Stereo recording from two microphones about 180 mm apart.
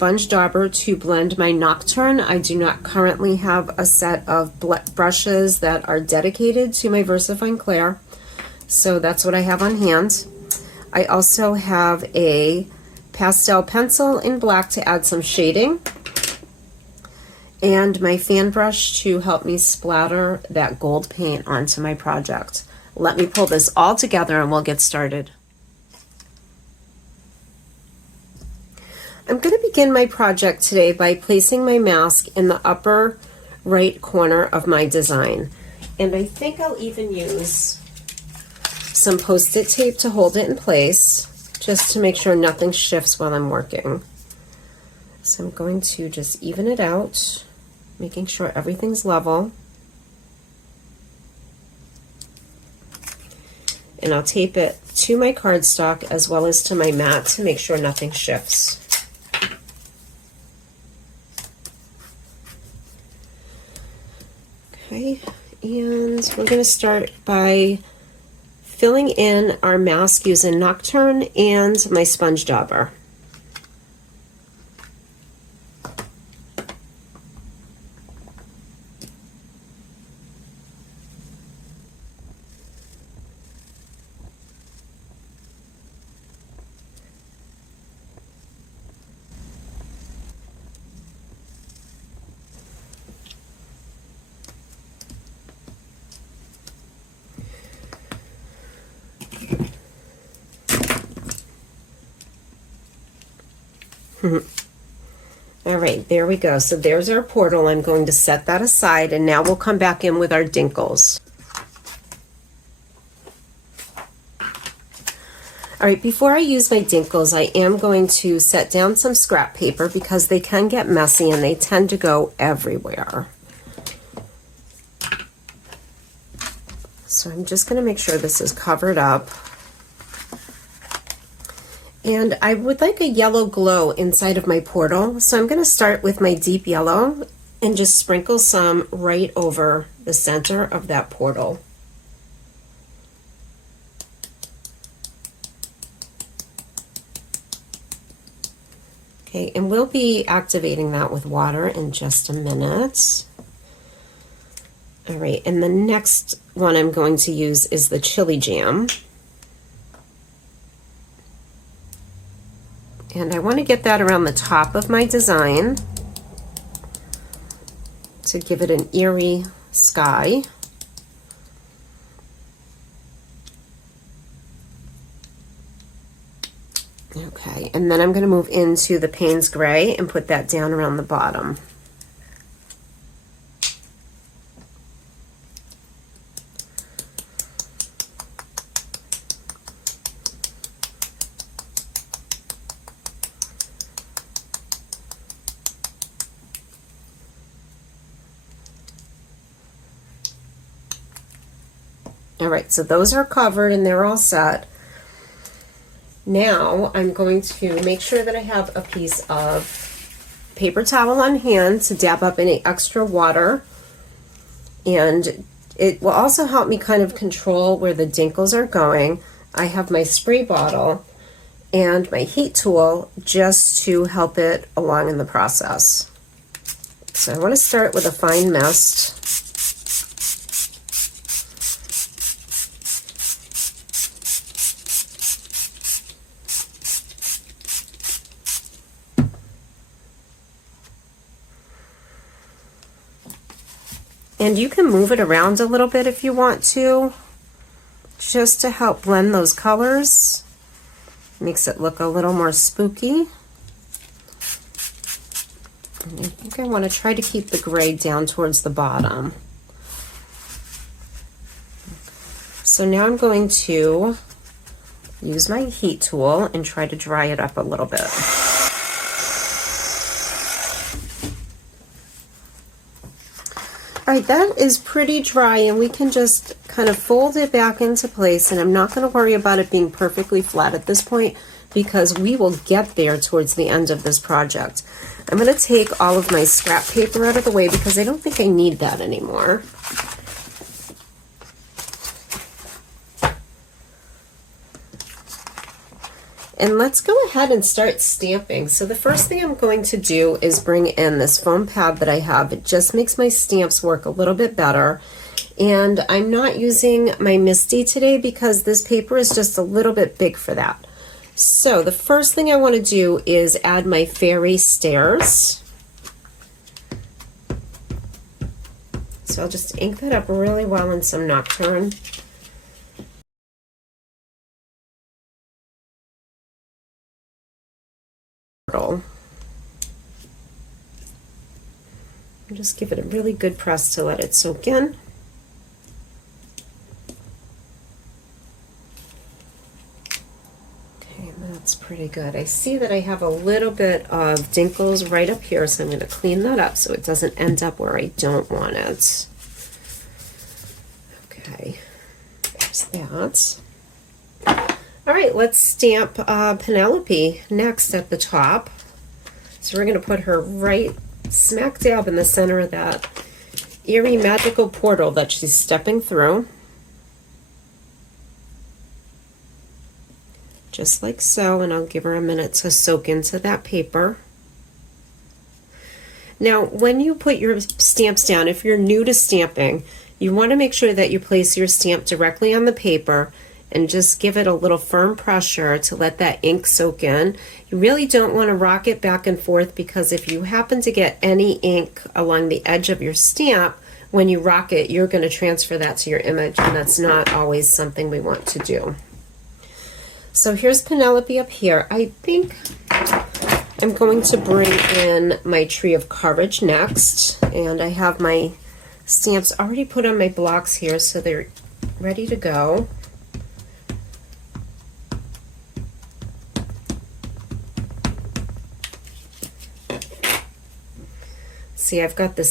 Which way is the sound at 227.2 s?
20° right (ahead or behind).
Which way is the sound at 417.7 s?
20° right (ahead or behind).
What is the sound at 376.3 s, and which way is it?
A woman's voice, 45° right (ahead or behind).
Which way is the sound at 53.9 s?
35° right (ahead or behind).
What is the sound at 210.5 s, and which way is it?
A woman's voice, 30° right (ahead or behind).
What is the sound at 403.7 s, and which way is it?
Speech, 30° right (ahead or behind).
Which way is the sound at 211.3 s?
10° right (ahead or behind).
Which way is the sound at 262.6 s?
30° right (ahead or behind).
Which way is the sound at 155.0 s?
35° right (ahead or behind).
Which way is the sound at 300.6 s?
20° right (ahead or behind).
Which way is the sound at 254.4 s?
10° right (ahead or behind).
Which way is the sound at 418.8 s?
30° right (ahead or behind).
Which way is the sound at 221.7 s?
15° right (ahead or behind).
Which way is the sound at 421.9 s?
50° right (ahead or behind).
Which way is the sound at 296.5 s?
20° right (ahead or behind).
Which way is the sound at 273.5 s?
15° right (ahead or behind).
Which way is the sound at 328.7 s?
25° right (ahead or behind).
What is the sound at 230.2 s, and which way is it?
Spray, centre (ahead or behind).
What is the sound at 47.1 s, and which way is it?
Speech, 25° right (ahead or behind).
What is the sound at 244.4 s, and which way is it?
A woman's voice, 10° right (ahead or behind).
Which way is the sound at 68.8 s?
35° right (ahead or behind).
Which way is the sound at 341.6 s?
35° right (ahead or behind).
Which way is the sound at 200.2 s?
5° right (ahead or behind).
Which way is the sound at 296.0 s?
15° right (ahead or behind).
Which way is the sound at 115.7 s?
20° right (ahead or behind).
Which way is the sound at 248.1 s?
15° right (ahead or behind).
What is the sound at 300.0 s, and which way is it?
Speech, 35° right (ahead or behind).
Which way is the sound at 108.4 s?
20° right (ahead or behind).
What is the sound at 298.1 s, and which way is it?
Speech, 85° right.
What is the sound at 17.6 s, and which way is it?
Speech, 15° right (ahead or behind).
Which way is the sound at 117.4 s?
30° right (ahead or behind).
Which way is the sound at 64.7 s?
35° right (ahead or behind).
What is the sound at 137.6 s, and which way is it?
Speech, 35° right (ahead or behind).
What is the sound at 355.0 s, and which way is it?
A woman's voice, 70° right (ahead or behind).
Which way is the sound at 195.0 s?
5° left (ahead or behind).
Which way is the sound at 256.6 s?
25° right (ahead or behind).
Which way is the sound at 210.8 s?
15° right (ahead or behind).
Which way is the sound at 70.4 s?
35° right (ahead or behind).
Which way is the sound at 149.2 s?
35° right (ahead or behind).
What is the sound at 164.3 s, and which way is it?
Speech, 10° right (ahead or behind).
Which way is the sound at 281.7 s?
20° right (ahead or behind).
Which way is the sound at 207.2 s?
80° right.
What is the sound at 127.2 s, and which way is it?
Speech, 20° right (ahead or behind).